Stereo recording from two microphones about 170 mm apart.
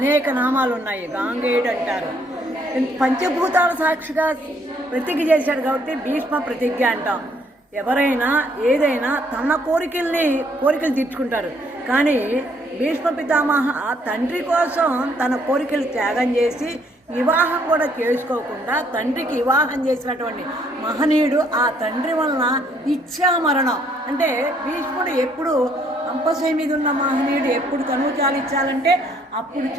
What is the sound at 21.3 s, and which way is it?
A woman's voice, 20° right (ahead or behind).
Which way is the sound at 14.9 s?
5° right (ahead or behind).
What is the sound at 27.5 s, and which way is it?
A woman's voice, 60° right (ahead or behind).